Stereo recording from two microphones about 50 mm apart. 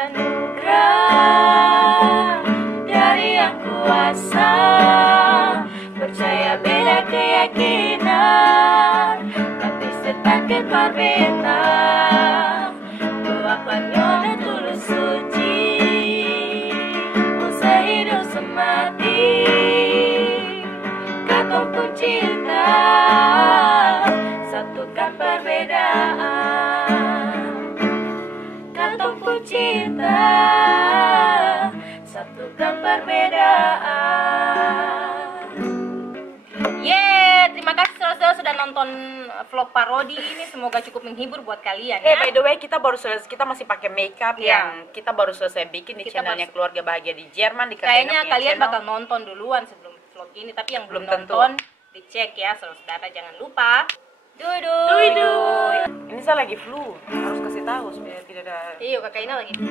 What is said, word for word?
Anugerah dari Yang Kuasa, percaya beda keyakinan, tapi setan berbeda. Doakannya dan tulus suci, usah hidup semati, kata pun cinta, satukan perbedaan. Kantongku cinta, satukan perbedaan. Yeay, terima kasih saudara-saudara sudah nonton vlog parodi ini. Semoga cukup menghibur buat kalian. Eh, ya? By the way, kita baru selesai, kita masih pakai makeup yeah. yang kita baru selesai bikin di kita channelnya baru... Keluarga Bahagia di Jerman. Di kayaknya kalian channel. bakal nonton duluan sebelum vlog ini, tapi yang belum, belum nonton dicek ya saudara-saudara, jangan lupa. Dudu. Dudu. Ini saya lagi flu, harus kasih tahu supaya tidak ada. Iya, kakak ini lagi.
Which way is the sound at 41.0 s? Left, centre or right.
Centre.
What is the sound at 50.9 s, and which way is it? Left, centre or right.
Speech, left.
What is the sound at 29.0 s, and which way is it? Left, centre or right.
A capella, left.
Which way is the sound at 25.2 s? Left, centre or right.
Centre.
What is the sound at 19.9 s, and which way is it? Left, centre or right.
Music, left.